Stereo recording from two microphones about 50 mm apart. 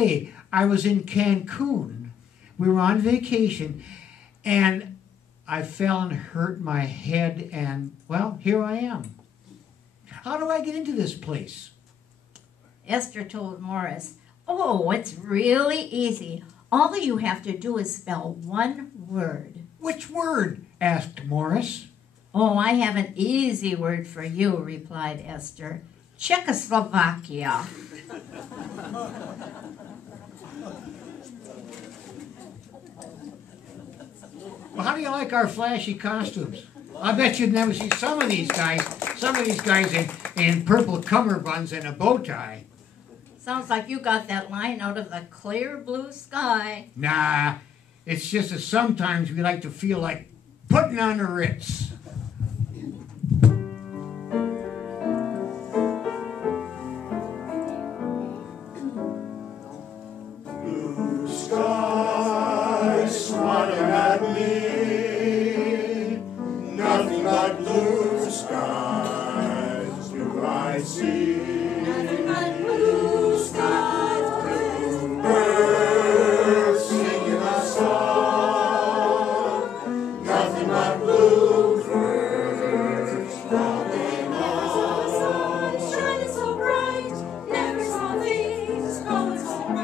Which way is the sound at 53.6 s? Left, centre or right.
Centre.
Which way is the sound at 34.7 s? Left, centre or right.
Centre.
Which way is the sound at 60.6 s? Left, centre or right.
Centre.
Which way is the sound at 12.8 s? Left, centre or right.
Centre.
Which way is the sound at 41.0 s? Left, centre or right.
Centre.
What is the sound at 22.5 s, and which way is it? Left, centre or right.
A woman's voice, right.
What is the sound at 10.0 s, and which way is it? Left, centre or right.
Speech, centre.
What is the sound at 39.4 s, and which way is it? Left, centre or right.
A woman's voice, centre.